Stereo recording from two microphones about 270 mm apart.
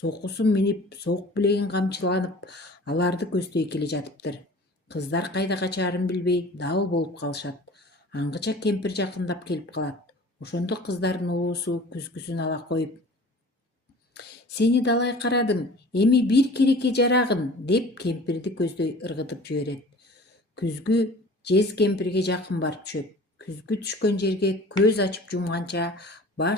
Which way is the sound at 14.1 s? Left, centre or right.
Left.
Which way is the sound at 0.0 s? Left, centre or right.
Left.